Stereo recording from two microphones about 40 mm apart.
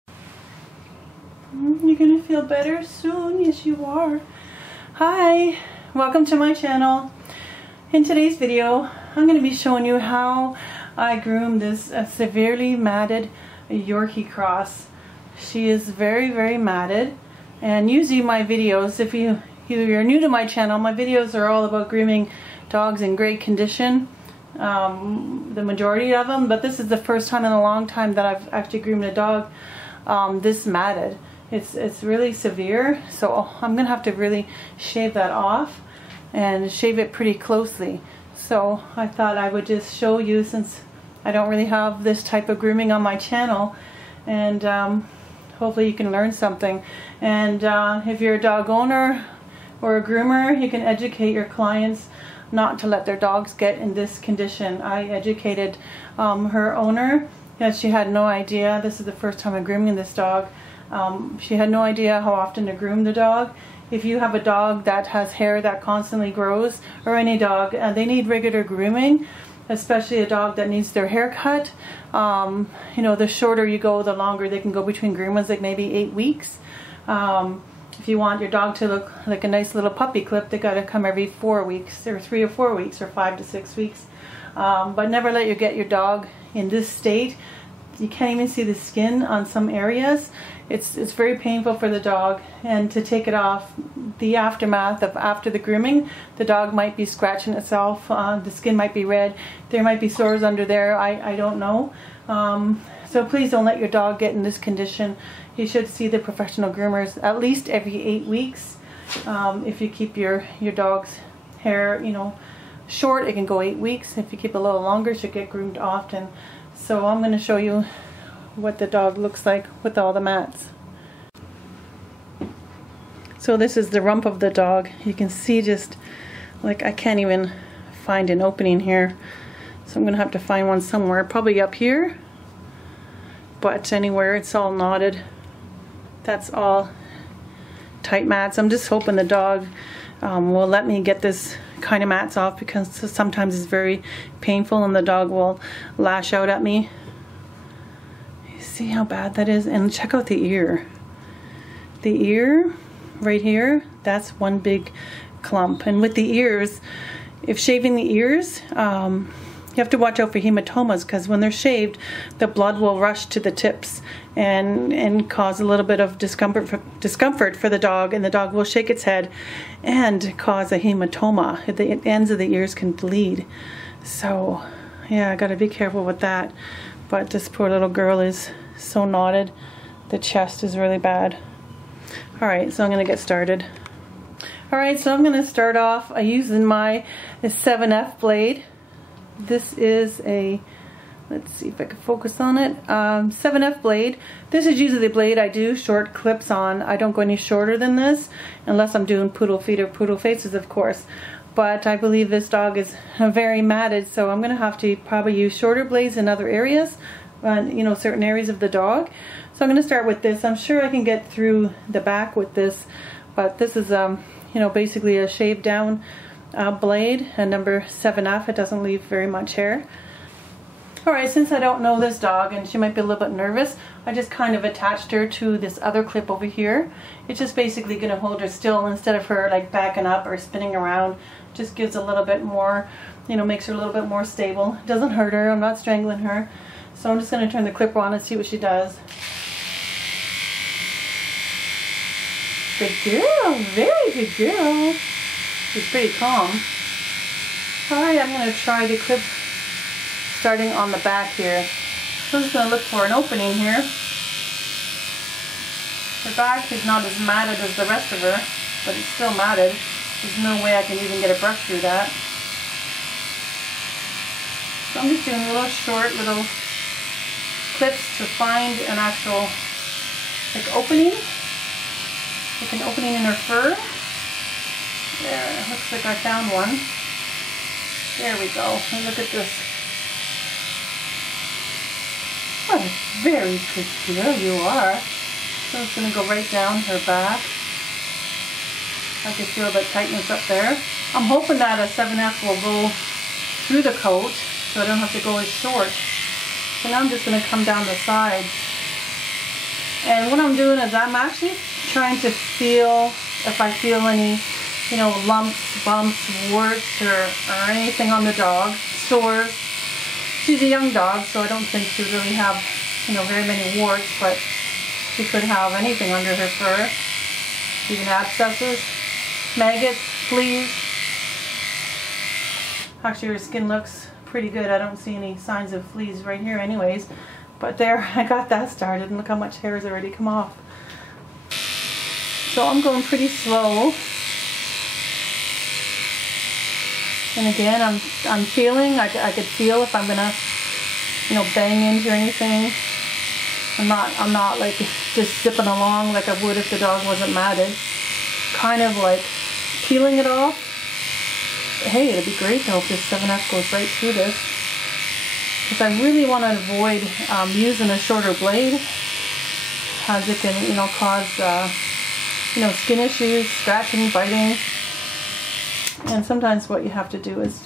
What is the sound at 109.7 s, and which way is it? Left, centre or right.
A woman's voice, right.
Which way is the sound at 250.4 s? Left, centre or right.
Right.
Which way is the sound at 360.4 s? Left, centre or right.
Centre.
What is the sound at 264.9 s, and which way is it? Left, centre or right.
Speech, centre.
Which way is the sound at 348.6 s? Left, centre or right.
Left.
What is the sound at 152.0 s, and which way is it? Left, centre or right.
Speech, centre.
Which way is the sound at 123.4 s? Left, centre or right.
Centre.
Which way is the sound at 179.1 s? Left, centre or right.
Centre.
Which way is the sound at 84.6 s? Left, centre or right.
Centre.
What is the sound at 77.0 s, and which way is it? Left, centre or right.
Speech, right.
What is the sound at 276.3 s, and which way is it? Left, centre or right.
Speech, centre.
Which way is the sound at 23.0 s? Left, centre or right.
Right.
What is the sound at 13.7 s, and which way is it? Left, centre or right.
Speech, right.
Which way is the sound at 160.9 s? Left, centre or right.
Centre.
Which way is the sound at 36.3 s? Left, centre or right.
Right.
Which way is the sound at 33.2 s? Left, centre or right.
Right.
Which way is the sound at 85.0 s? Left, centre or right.
Right.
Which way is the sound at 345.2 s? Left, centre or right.
Centre.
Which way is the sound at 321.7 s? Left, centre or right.
Centre.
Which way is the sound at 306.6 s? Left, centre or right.
Centre.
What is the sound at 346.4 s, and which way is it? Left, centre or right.
Speech, centre.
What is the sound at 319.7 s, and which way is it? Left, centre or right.
Speech, centre.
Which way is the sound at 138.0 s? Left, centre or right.
Centre.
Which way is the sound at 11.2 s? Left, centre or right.
Right.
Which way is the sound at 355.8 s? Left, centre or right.
Left.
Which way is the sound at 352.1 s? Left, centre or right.
Centre.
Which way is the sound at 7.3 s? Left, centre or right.
Right.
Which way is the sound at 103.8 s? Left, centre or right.
Right.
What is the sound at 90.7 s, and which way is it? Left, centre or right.
Speech, right.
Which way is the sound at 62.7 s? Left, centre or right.
Right.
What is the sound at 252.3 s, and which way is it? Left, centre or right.
Speech, centre.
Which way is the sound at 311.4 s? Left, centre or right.
Centre.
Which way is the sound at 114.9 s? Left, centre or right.
Right.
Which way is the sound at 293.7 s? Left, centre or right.
Centre.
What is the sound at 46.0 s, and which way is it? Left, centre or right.
A woman's voice, right.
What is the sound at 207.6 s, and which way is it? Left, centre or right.
A woman's voice, right.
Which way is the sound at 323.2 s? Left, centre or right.
Left.